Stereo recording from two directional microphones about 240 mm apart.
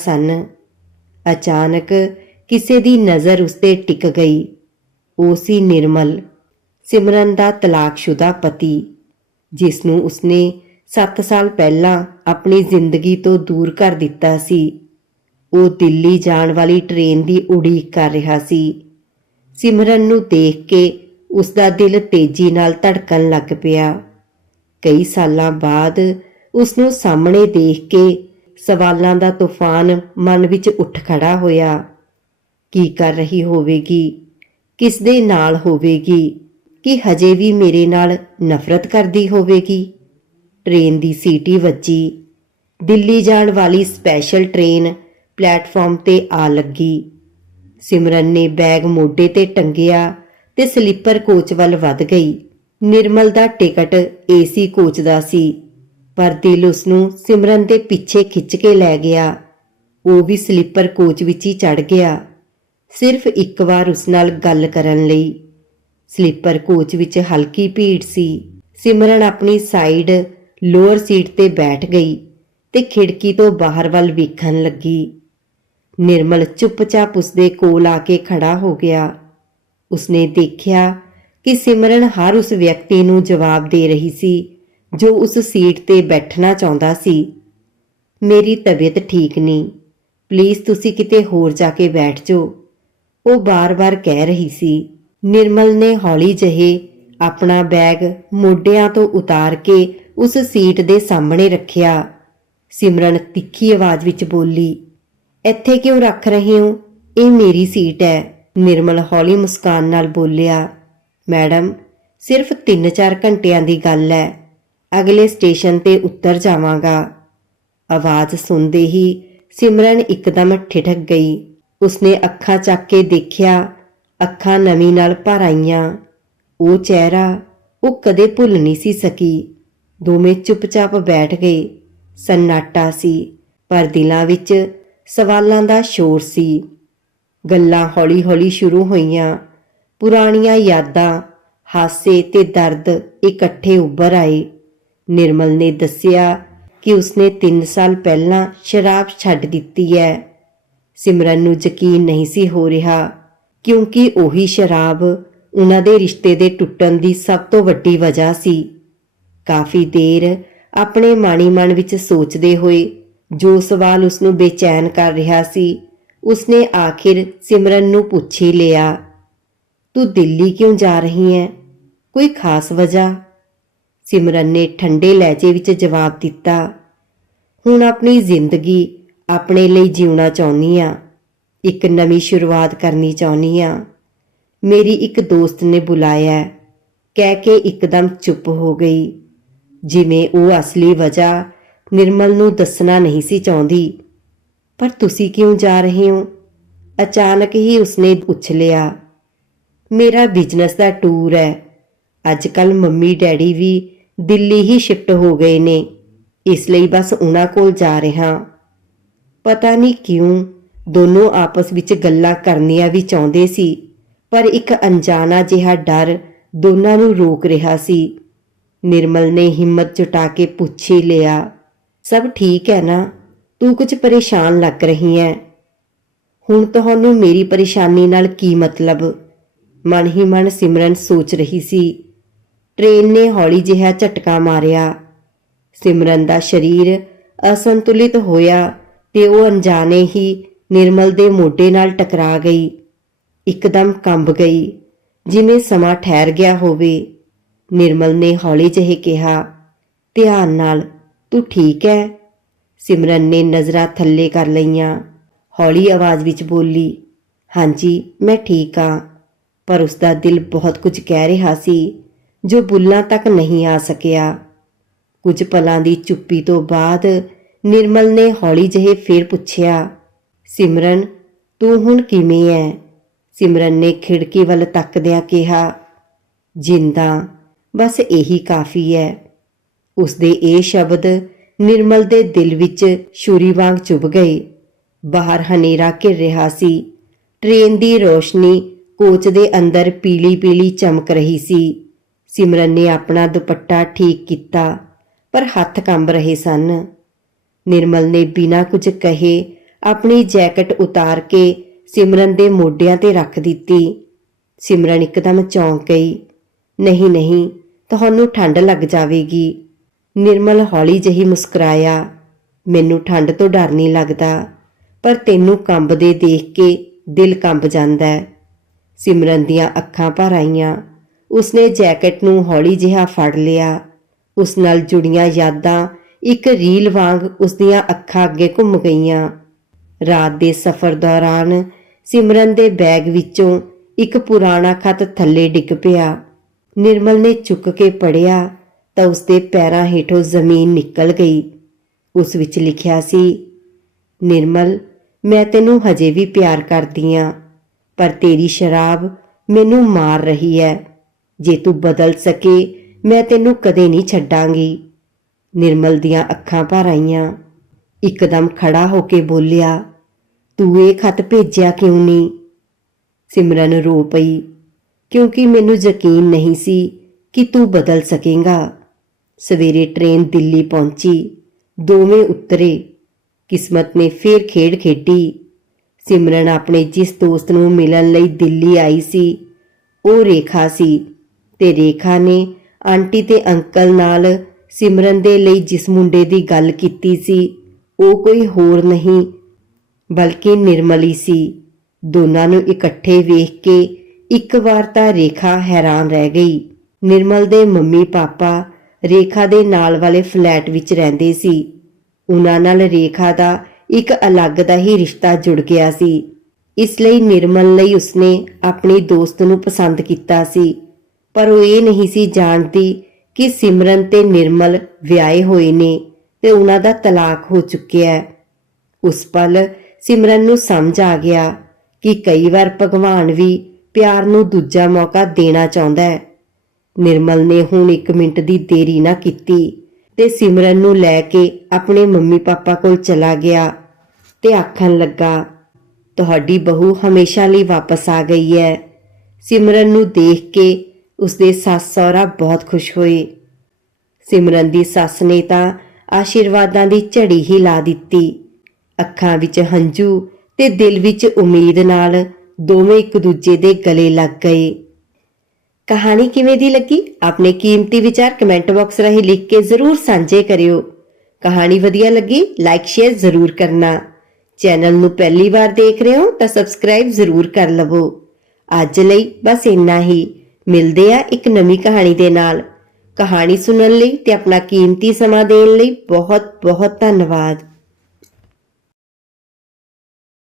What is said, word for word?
ਸਨ। ਅਚਾਨਕ ਕਿਸੇ ਦੀ ਨਜ਼ਰ ਉਸ ਤੇ ਟਿਕ ਗਈ। ਉਹ ਸੀ ਨਿਰਮਲ, ਸਿਮਰਨ ਦਾ ਤਲਾਕਸ਼ੁਦਾ ਪਤੀ, ਜਿਸ ਨੂੰ ਉਸਨੇ ਸੱਤ ਸਾਲ ਪਹਿਲਾਂ ਆਪਣੀ ਜ਼ਿੰਦਗੀ ਤੋਂ ਦੂਰ ਕਰ ਦਿੱਤਾ ਸੀ। ਉਹ ਦਿੱਲੀ ਜਾਣ ਵਾਲੀ ਟ੍ਰੇਨ ਦੀ ਉਡੀਕ ਕਰ ਰਿਹਾ ਸੀ। ਸਿਮਰਨ ਨੂੰ ਦੇਖ ਕੇ ਉਸਦਾ ਦਿਲ ਤੇਜ਼ੀ ਨਾਲ ਧੜਕਣ ਲੱਗ ਪਿਆ। ਕਈ ਸਾਲਾਂ ਬਾਅਦ ਉਸਨੂੰ ਸਾਹਮਣੇ ਦੇਖ ਕੇ ਸਵਾਲਾਂ ਦਾ ਤੂਫਾਨ ਮਨ ਵਿੱਚ ਉੱਠ ਖੜਾ ਹੋਇਆ। ਕੀ ਕਰ ਰਹੀ ਹੋਵੇਗੀ? ਕਿਸ ਦੇ ਨਾਲ ਹੋਵੇਗੀ? ਕਿ ਹਜੇ ਵੀ ਮੇਰੇ ਨਾਲ ਨਫ਼ਰਤ ਕਰਦੀ ਹੋਵੇਗੀ? ਟ੍ਰੇਨ ਦੀ ਸੀਟੀ ਵੱਜੀ। ਦਿੱਲੀ ਜਾਣ ਵਾਲੀ ਸਪੈਸ਼ਲ ਟ੍ਰੇਨ ਪਲੇਟਫਾਰਮ ਤੇ ਆ ਲੱਗੀ। ਸਿਮਰਨ ਨੇ ਬੈਗ ਮੋਢੇ ਤੇ ਟੰਗਿਆ ਤੇ ਸਲੀਪਰ ਕੋਚ ਵੱਲ ਵੱਧ ਗਈ। ਨਿਰਮਲ ਦਾ ਟਿਕਟ ਏਸੀ ਕੋਚ ਦਾ ਸੀ, ਪਰ ਦਿਲ ਉਸਨੂੰ ਸਿਮਰਨ ਦੇ ਪਿੱਛੇ ਖਿੱਚ ਕੇ ਲੈ ਗਿਆ। ਉਹ ਵੀ ਸਲੀਪਰ ਕੋਚ ਵਿੱਚ ਹੀ ਚੜ੍ਹ ਗਿਆ, ਸਿਰਫ ਇੱਕ ਵਾਰ ਉਸ ਨਾਲ ਗੱਲ ਕਰਨ ਲਈ। ਸਲੀਪਰ ਕੋਚ ਵਿੱਚ ਹਲਕੀ ਭੀੜ ਸੀ। ਸਿਮਰਨ ਆਪਣੀ ਸਾਈਡ ਲੋਅਰ ਸੀਟ ਤੇ ਬੈਠ ਗਈ ਤੇ ਖਿੜਕੀ ਤੋਂ ਬਾਹਰ ਵੱਲ ਵੇਖਣ ਲੱਗੀ। ਨਿਰਮਲ ਚੁੱਪਚਾਪ ਉਸਦੇ ਕੋਲ ਆ ਕੇ ਖੜਾ ਹੋ ਗਿਆ। ਉਸਨੇ ਦੇਖਿਆ ਕਿ ਸਿਮਰਨ ਹਰ ਉਸ ਵਿਅਕਤੀ ਨੂੰ ਜਵਾਬ ਦੇ ਰਹੀ ਸੀ ਜੋ ਉਸ ਸੀਟ ਤੇ ਬੈਠਣਾ ਚਾਹੁੰਦਾ ਸੀ। ਮੇਰੀ ਤਬੀਅਤ ਠੀਕ ਨਹੀਂ, ਪਲੀਜ਼ ਤੁਸੀਂ ਕਿਤੇ ਹੋਰ ਜਾ ਕੇ ਬੈਠ ਜਾਓ, ਉਹ ਬਾਰ-ਬਾਰ ਕਹਿ ਰਹੀ ਸੀ। ਨਿਰਮਲ ਨੇ ਹੌਲੀ ਜਿਹੇ ਆਪਣਾ ਬੈਗ ਮੋਢਿਆਂ ਤੋਂ ਉਤਾਰ ਕੇ ਉਸ ਸੀਟ ਦੇ ਸਾਹਮਣੇ ਰੱਖਿਆ। ਸਿਮਰਨ ਤਿੱਖੀ ਆਵਾਜ਼ ਵਿੱਚ ਬੋਲੀ, ਇੱਥੇ ਕਿਉਂ ਰੱਖ ਰਹੇ ਹੋ? ਇਹ ਮੇਰੀ ਸੀਟ ਹੈ। ਨਿਰਮਲ ਹੌਲੀ ਮੁਸਕਾਨ ਨਾਲ ਬੋਲਿਆ, ਮੈਡਮ ਸਿਰਫ ਤਿੰਨ ਚਾਰ ਘੰਟਿਆਂ ਦੀ ਗੱਲ ਹੈ, ਅਗਲੇ ਸਟੇਸ਼ਨ ਤੇ ਉਤਰ ਜਾਵਾਂਗਾ। ਆਵਾਜ਼ ਸੁਣਦੇ ਹੀ ਸਿਮਰਨ ਇੱਕਦਮ ਠਿਠਕ ਗਈ। ਉਸਨੇ ਅੱਖਾਂ ਚੱਕ ਕੇ ਦੇਖਿਆ, ਅੱਖਾਂ ਨਮੀ ਨਾਲ ਭਰ ਆਈਆਂ। ਉਹ ਚਿਹਰਾ ਉਹ ਕਦੇ ਭੁੱਲ ਨਹੀਂ ਸੀ ਸਕੀ। ਦੋਵੇਂ ਚੁੱਪਚਾਪ ਬੈਠ ਗਏ। ਸੰਨਾਟਾ ਸੀ, ਪਰ ਦਿਲਾਂ ਵਿੱਚ ਸਵਾਲਾਂ ਦਾ ਸ਼ੋਰ ਸੀ। ਗੱਲਾਂ ਹੌਲੀ-ਹੌਲੀ ਸ਼ੁਰੂ ਹੋਈਆਂ। ਪੁਰਾਣੀਆਂ ਯਾਦਾਂ, ਹਾਸੇ ਤੇ ਦਰਦ ਇਕੱਠੇ ਉੱਭਰ ਆਏ। ਨਿਰਮਲ ਨੇ ਦੱਸਿਆ ਕਿ ਉਸਨੇ ਤਿੰਨ ਸਾਲ ਪਹਿਲਾਂ ਸ਼ਰਾਬ ਛੱਡ ਦਿੱਤੀ ਹੈ। ਸਿਮਰਨ ਨੂੰ ਯਕੀਨ ਨਹੀਂ ਸੀ ਹੋ ਰਿਹਾ, ਕਿਉਂਕਿ ਉਹੀ ਸ਼ਰਾਬ ਉਹਨਾਂ ਦੇ ਰਿਸ਼ਤੇ ਦੇ ਟੁੱਟਣ ਦੀ ਸਭ ਤੋਂ ਵੱਡੀ ਵਜ੍ਹਾ ਸੀ। ਕਾਫੀ ਦੇਰ ਆਪਣੇ ਮਾਣੀ ਮਨ ਵਿੱਚ ਸੋਚਦੇ ਹੋਏ ਜੋ ਸਵਾਲ ਉਸਨੂੰ ਬੇਚੈਨ ਕਰ ਰਿਹਾ ਸੀ, ਉਸਨੇ ਆਖਿਰ ਸਿਮਰਨ ਨੂੰ ਪੁੱਛ ਹੀ ਲਿਆ, ਤੂੰ ਦਿੱਲੀ ਕਿਉਂ ਜਾ ਰਹੀ ਹੈ? ਕੋਈ ਖਾਸ ਵਜ੍ਹਾ? ਸਿਮਰਨ ਨੇ ਠੰਡੇ ਲਹਿਜੇ ਵਿੱਚ ਜਵਾਬ ਦਿੱਤਾ, ਹੁਣ ਆਪਣੀ ਜ਼ਿੰਦਗੀ ਆਪਣੇ ਲਈ ਜਿਉਣਾ ਚਾਹੁੰਦੀ ਹਾਂ, ਇੱਕ ਨਵੀਂ ਸ਼ੁਰੂਆਤ ਕਰਨੀ ਚਾਹੁੰਦੀ ਹਾਂ। ਮੇਰੀ ਇੱਕ ਦੋਸਤ ਨੇ ਬੁਲਾਇਆ, ਕਹਿ ਕੇ ਇੱਕਦਮ ਚੁੱਪ ਹੋ ਗਈ, ਜਿਵੇਂ ਉਹ ਅਸਲੀ ਵਜ੍ਹਾ ਨਿਰਮਲ ਨੂੰ ਦੱਸਣਾ ਨਹੀਂ ਸੀ ਚਾਹੁੰਦੀ। ਪਰ ਤੁਸੀਂ ਕਿਉਂ ਜਾ ਰਹੇ ਹੋ? ਅਚਾਨਕ ਹੀ ਉਸਨੇ ਪੁੱਛ ਲਿਆ। ਮੇਰਾ ਬਿਜ਼ਨਸ ਦਾ ਟੂਰ ਹੈ। ਅੱਜ ਕੱਲ੍ਹ ਮੰਮੀ ਡੈਡੀ ਵੀ ਦਿੱਲੀ ਹੀ ਸ਼ਿਫਟ ਹੋ ਗਏ ਨੇ, ਇਸ ਲਈ ਬਸ ਉਹਨਾਂ ਕੋਲ ਜਾ ਰਿਹਾ। ਪਤਾ ਨਹੀਂ ਕਿਉਂ ਦੋਨੋਂ ਆਪਸ ਵਿੱਚ ਗੱਲਾਂ ਕਰਨੀਆਂ ਵੀ ਚਾਹੁੰਦੇ ਸੀ, ਪਰ ਇੱਕ ਅਣਜਾਣਾ ਜਿਹਾ ਡਰ ਦੋਨਾਂ ਨੂੰ ਰੋਕ ਰਿਹਾ ਸੀ। ਨਿਰਮਲ ਨੇ ਹਿੰਮਤ ਜੁਟਾ ਕੇ ਪੁੱਛ ਹੀ ਲਿਆ, ਸਭ ਠੀਕ ਹੈ ਨਾ? ਤੂੰ ਕੁਝ ਪਰੇਸ਼ਾਨ ਲੱਗ ਰਹੀ ਹੈ। ਹੁਣ ਤੁਹਾਨੂੰ ਮੇਰੀ ਪਰੇਸ਼ਾਨੀ ਨਾਲ ਕੀ ਮਤਲਬ? ਮਨ ਹੀ ਮਨ ਸਿਮਰਨ ਸੋਚ ਰਹੀ ਸੀ। ਟ੍ਰੇਨ ਨੇ ਹੌਲੀ ਜਿਹਾ ਝਟਕਾ ਮਾਰਿਆ। ਸਿਮਰਨ ਦਾ ਸਰੀਰ ਅਸੰਤੁਲਿਤ ਹੋਇਆ ਤੇ ਉਹ ਅਣਜਾਣੇ ਹੀ ਨਿਰਮਲ ਦੇ ਮੋਢੇ ਨਾਲ ਟਕਰਾ ਗਈ। ਇੱਕਦਮ ਕੰਬ ਗਈ, ਜਿਵੇਂ ਸਮਾਂ ਠਹਿਰ ਗਿਆ ਹੋਵੇ। ਨਿਰਮਲ ਨੇ ਹੌਲੀ ਜਿਹੇ ਕਿਹਾ, ਧਿਆਨ ਨਾਲ, ਤੂੰ ਠੀਕ ਹੈ? ਸਿਮਰਨ ਨੇ ਨਜ਼ਰਾਂ ਥੱਲੇ ਕਰ ਲਈਆਂ। ਹੌਲੀ ਆਵਾਜ਼ ਵਿੱਚ ਬੋਲੀ, ਹਾਂਜੀ ਮੈਂ ਠੀਕ ਹਾਂ, ਪਰ ਉਸਦਾ ਦਿਲ ਬਹੁਤ ਕੁਝ ਕਹਿ ਰਿਹਾ ਸੀ ਜੋ ਬੁੱਲਾਂ ਤੱਕ ਨਹੀਂ ਆ ਸਕਿਆ। ਕੁਝ ਪਲਾਂ ਦੀ ਚੁੱਪੀ ਤੋਂ ਬਾਅਦ ਨਿਰਮਲ ਨੇ ਹੌਲੀ ਜਿਹੇ ਫੇਰ ਪੁੱਛਿਆ, ਸਿਮਰਨ ਤੂੰ ਹੁਣ ਕਿਵੇਂ ਹੈ? ਸਿਮਰਨ ਨੇ ਖਿੜਕੀ ਵੱਲ ਤੱਕਦਿਆਂ ਕਿਹਾ, ਜਿੰਦਾ, ਬਸ ਇਹੀ ਕਾਫੀ ਹੈ। ਉਸਦੇ ਇਹ ਸ਼ਬਦ ਨਿਰਮਲ ਦੇ ਦਿਲ ਵਿੱਚ ਛੁਰੀ ਵਾਂਗ ਚੁਭ ਗਏ। ਬਾਹਰ ਹਨੇਰਾ ਘਿਰ ਰਿਹਾ ਸੀ। ਟ੍ਰੇਨ ਦੀ ਰੋਸ਼ਨੀ ਕੋਚ ਦੇ ਅੰਦਰ ਪੀਲੀ ਪੀਲੀ ਚਮਕ ਰਹੀ ਸੀ। ਸਿਮਰਨ ਨੇ ਆਪਣਾ ਦੁਪੱਟਾ ਠੀਕ ਕੀਤਾ, ਪਰ ਹੱਥ ਕੰਬ ਰਹੇ ਸਨ। ਨਿਰਮਲ ਨੇ ਬਿਨਾਂ ਕੁਝ ਕਹੇ ਆਪਣੀ ਜੈਕਟ ਉਤਾਰ ਕੇ ਸਿਮਰਨ ਦੇ ਮੋਢਿਆਂ ਤੇ ਰੱਖ ਦਿੱਤੀ। ਸਿਮਰਨ ਇੱਕਦਮ ਚੌਂਕ ਗਈ। ਨਹੀਂ ਨਹੀਂ, ਤੁਹਾਨੂੰ ਠੰਡ ਲੱਗ ਜਾਵੇਗੀ। ਨਿਰਮਲ ਹੌਲੀ ਜਿਹੀ ਮੁਸਕਰਾਇਆ। ਮੈਨੂੰ ਠੰਡ ਤੋਂ ਡਰ ਨਹੀਂ ਲੱਗਦਾ, ਪਰ ਤੈਨੂੰ ਕੰਬਦੇ ਦੇਖ ਕੇ ਦਿਲ ਕੰਬ ਜਾਂਦਾ ਹੈ। ਸਿਮਰਨ ਦੀਆਂ ਅੱਖਾਂ ਭਰ ਆਈਆਂ। ਉਸਨੇ ਜੈਕਟ ਨੂੰ ਹੌਲੀ ਜਿਹਾ ਫੜ ਲਿਆ। ਉਸ ਨਾਲ ਜੁੜੀਆਂ ਯਾਦਾਂ ਇੱਕ ਰੀਲ ਵਾਂਗ ਉਸਦੀਆਂ ਅੱਖਾਂ ਅੱਗੇ ਘੁੰਮ ਗਈਆਂ। ਰਾਤ ਦੇ ਸਫ਼ਰ ਦੌਰਾਨ ਸਿਮਰਨ ਦੇ ਬੈਗ ਵਿੱਚੋਂ ਇੱਕ ਪੁਰਾਣਾ ਖੱਤ ਥੱਲੇ ਡਿੱਗ ਪਿਆ। ਨਿਰਮਲ ਨੇ ਚੁੱਕ ਕੇ ਪੜ੍ਹਿਆ ਤਾਂ ਉਸਦੇ ਪੈਰਾਂ ਹੇਠੋਂ ਜ਼ਮੀਨ ਨਿਕਲ ਗਈ। ਉਸ ਵਿੱਚ ਲਿਖਿਆ ਸੀ, ਨਿਰਮਲ ਮੈਂ ਤੈਨੂੰ ਹਜੇ ਵੀ ਪਿਆਰ ਕਰਦੀ ਹਾਂ, ਪਰ ਤੇਰੀ ਸ਼ਰਾਬ ਮੈਨੂੰ ਮਾਰ ਰਹੀ ਹੈ। ਜੇ ਤੂੰ ਬਦਲ ਸਕੇ ਮੈਂ ਤੈਨੂੰ ਕਦੇ ਨਹੀਂ ਛੱਡਾਂਗੀ। ਨਿਰਮਲ ਦੀਆਂ ਅੱਖਾਂ ਭਰ ਆਈਆਂ। ਇੱਕਦਮ ਖੜਾ ਹੋ ਕੇ ਬੋਲਿਆ, ਤੂੰ ਇਹ ਖੱਤ ਭੇਜਿਆ ਕਿਉਂ ਨਹੀਂ? ਸਿਮਰਨ ਰੋ ਪਈ, ਕਿਉਂਕਿ ਮੈਨੂੰ ਯਕੀਨ ਨਹੀਂ ਸੀ ਕਿ ਤੂੰ ਬਦਲ ਸਕੇਂਗਾ। ਸਵੇਰੇ ਟ੍ਰੇਨ ਦਿੱਲੀ ਪਹੁੰਚੀ। ਦੋਵੇਂ ਉਤਰੇ। ਕਿਸਮਤ ਨੇ ਫੇਰ ਖੇਡ ਖੇਡੀ। ਸਿਮਰਨ ਆਪਣੇ ਜਿਸ ਦੋਸਤ ਨੂੰ ਮਿਲਣ ਲਈ ਦਿੱਲੀ ਆਈ ਸੀ ਉਹ ਰੇਖਾ ਸੀ, ਤੇ ਰੇਖਾ ਨੇ ਆਂਟੀ ਤੇ ਅੰਕਲ ਨਾਲ ਸਿਮਰਨ ਦੇ ਲਈ ਜਿਸ ਮੁੰਡੇ ਦੀ ਗੱਲ ਕੀਤੀ ਸੀ ਉਹ ਕੋਈ ਹੋਰ ਨਹੀਂ ਬਲਕਿ ਨਿਰਮਲ ਹੀ ਸੀ। ਦੋਨਾਂ ਨੂੰ ਇਕੱਠੇ ਵੇਖ ਕੇ ਇੱਕ ਵਾਰ ਤਾਂ ਰੇਖਾ ਹੈਰਾਨ ਰਹਿ ਗਈ। ਨਿਰਮਲ ਦੇ ਮੰਮੀ ਪਾਪਾ ਰੇਖਾ ਦੇ ਨਾਲ ਵਾਲੇ ਫਲੈਟ ਵਿੱਚ ਰਹਿੰਦੇ ਸੀ। ਉਹਨਾਂ ਨਾਲ ਰੇਖਾ ਦਾ ਇੱਕ ਅਲੱਗ ਦਾ ਹੀ ਰਿਸ਼ਤਾ ਜੁੜ ਗਿਆ ਸੀ। ਇਸ ਲਈ ਨਿਰਮਲ ਲਈ ਉਸਨੇ ਆਪਣੀ ਦੋਸਤ ਨੂੰ ਪਸੰਦ ਕੀਤਾ ਸੀ, ਪਰ ਉਹ ਇਹ ਨਹੀਂ ਸੀ ਜਾਣਦੀ ਕਿ ਸਿਮਰਨ ਤੇ ਨਿਰਮਲ ਵਿਆਹੇ ਹੋਏ ਨੇ ਤੇ ਉਹਨਾਂ ਦਾ ਤਲਾਕ ਹੋ ਚੁੱਕਿਆ ਹੈ। ਉਸ ਪਲ ਸਿਮਰਨ ਨੂੰ ਸਮਝ ਆ ਗਿਆ ਕਿ ਕਈ ਵਾਰ ਭਗਵਾਨ ਵੀ ਪਿਆਰ ਨੂੰ ਦੂਜਾ ਮੌਕਾ ਦੇਣਾ ਚਾਹੁੰਦਾ ਹੈ। ਨਿਰਮਲ ਨੇ ਹੁਣ ਇੱਕ ਮਿੰਟ ਦੀ ਦੇਰੀ ਨਾ ਕੀਤੀ ਤੇ ਸਿਮਰਨ ਨੂੰ ਲੈ ਕੇ ਆਪਣੇ ਮੰਮੀ ਪਾਪਾ ਕੋਲ ਚਲਾ ਗਿਆ ਤੇ ਆਖਣ ਲੱਗਾ, ਤੁਹਾਡੀ ਬਹੂ ਹਮੇਸ਼ਾ ਲਈ ਵਾਪਸ ਆ ਗਈ ਹੈ। ਸਿਮਰਨ ਨੂੰ ਦੇਖ ਕੇ ਉਸਦੇ ਸੱਸ ਸਹੁਰਾ ਬਹੁਤ ਖੁਸ਼ ਹੋਏ। ਸਿਮਰਨ ਦੀ ਸੱਸ ਨੇ ਤਾਂ ਆਸ਼ੀਰਵਾਦਾਂ ਦੀ ਝੜੀ ਹੀ ਲਾ ਦਿੱਤੀ। ਅੱਖਾਂ ਵਿੱਚ ਹੰਝੂ ਤੇ ਦਿਲ ਵਿੱਚ ਉਮੀਦ ਨਾਲ ਦੋਵੇਂ ਇੱਕ ਦੂਜੇ ਦੇ ਗਲੇ ਲੱਗ ਗਏ। ਕਹਾਣੀ ਕਿਵੇਂ ਦੀ ਲੱਗੀ? ਆਪਣੇ ਕੀਮਤੀ ਵਿਚਾਰ ਕਮੈਂਟ ਬਾਕਸ ਰਾਹੀਂ ਲਿਖ ਕੇ ਜ਼ਰੂਰ ਸਾਂਝੇ ਕਰਿਓ। ਕਹਾਣੀ ਵਧੀਆ ਲੱਗੀ ਲਾਈਕ ਸ਼ੇਅਰ ਜ਼ਰੂਰ ਕਰਨਾ। ਚੈਨਲ ਨੂੰ ਪਹਿਲੀ ਵਾਰ ਦੇਖ ਰਹੇ ਹੋ ਤਾਂ ਸਬਸਕ੍ਰਾਈਬ ਜ਼ਰੂਰ ਕਰ ਲਵੋ। ਅੱਜ ਲਈ ਬਸ ਇੰਨਾ ਹੀ। ਮਿਲਦੇ ਆ ਇੱਕ ਨਵੀਂ ਕਹਾਣੀ ਦੇ ਨਾਲ। ਕਹਾਣੀ ਸੁਣਨ ਲਈ ਤੇ ਆਪਣਾ ਕੀਮਤੀ ਸਮਾਂ ਦੇਣ ਲਈ ਬਹੁਤ ਬਹੁਤ ਧੰਨਵਾਦ।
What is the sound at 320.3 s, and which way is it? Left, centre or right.
Speech, right.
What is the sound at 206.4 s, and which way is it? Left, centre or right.
A woman's voice, right.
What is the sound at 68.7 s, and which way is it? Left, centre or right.
A woman's voice, right.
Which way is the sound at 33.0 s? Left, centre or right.
Right.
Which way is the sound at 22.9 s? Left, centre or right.
Right.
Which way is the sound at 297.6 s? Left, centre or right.
Right.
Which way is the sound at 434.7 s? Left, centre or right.
Right.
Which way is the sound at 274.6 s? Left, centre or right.
Right.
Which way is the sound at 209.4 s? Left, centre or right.
Right.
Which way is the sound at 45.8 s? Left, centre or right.
Right.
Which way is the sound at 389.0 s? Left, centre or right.
Right.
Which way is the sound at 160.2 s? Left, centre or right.
Right.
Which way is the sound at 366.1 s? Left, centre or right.
Right.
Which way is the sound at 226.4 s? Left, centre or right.
Right.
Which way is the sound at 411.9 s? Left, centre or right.
Right.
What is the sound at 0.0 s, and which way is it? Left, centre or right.
A woman's voice, right.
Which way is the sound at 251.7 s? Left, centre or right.
Right.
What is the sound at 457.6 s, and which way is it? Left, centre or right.
A woman's voice, right.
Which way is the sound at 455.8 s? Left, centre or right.
Right.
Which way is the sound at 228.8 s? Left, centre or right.
Right.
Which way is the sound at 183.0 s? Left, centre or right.
Right.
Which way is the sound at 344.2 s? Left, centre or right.
Right.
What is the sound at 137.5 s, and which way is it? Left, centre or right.
A woman's voice, right.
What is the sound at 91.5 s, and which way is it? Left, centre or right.
Speech, right.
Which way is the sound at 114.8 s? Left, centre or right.
Right.